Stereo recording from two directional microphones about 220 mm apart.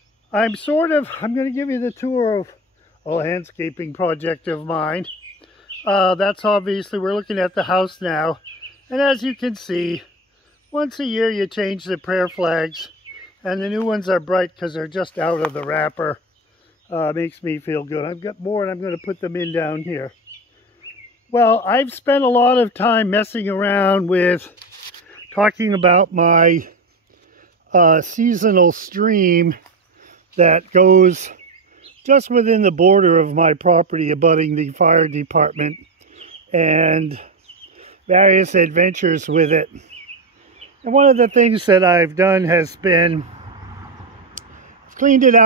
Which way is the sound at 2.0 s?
25° left (ahead or behind).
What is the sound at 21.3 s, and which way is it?
Speech, 10° left (ahead or behind).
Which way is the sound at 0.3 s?
Centre (ahead or behind).